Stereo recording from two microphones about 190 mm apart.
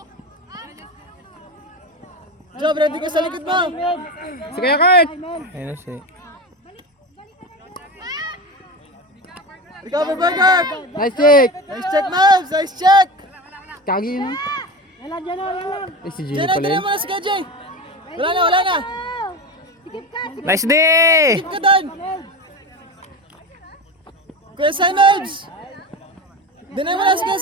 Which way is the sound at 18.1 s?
25° right (ahead or behind).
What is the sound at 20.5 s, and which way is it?
Speech, 15° right (ahead or behind).